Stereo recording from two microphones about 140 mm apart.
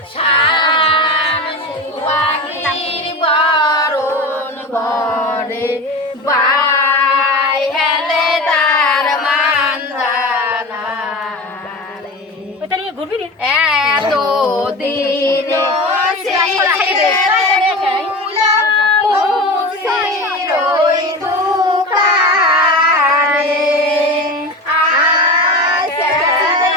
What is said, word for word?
শানুয়ানির বরণ ঘরে বাই হেলে তার মান জানা রে এত দিন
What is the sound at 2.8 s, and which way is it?
A capella, 45° left (ahead or behind).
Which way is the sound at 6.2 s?
20° left (ahead or behind).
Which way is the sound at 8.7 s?
10° left (ahead or behind).